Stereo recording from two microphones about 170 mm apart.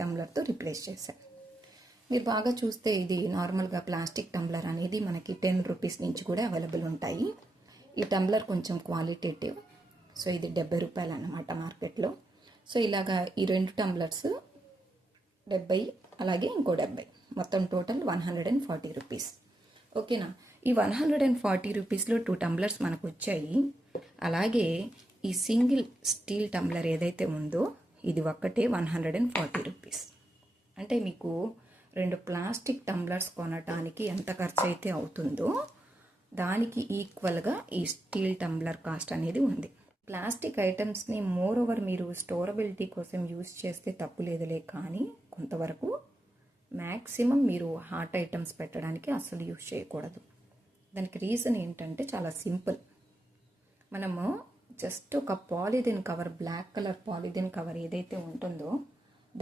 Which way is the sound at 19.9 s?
30° right (ahead or behind).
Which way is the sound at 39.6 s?
15° right (ahead or behind).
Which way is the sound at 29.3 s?
10° left (ahead or behind).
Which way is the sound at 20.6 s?
10° right (ahead or behind).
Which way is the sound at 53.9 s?
10° right (ahead or behind).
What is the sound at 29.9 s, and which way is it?
Speech, centre (ahead or behind).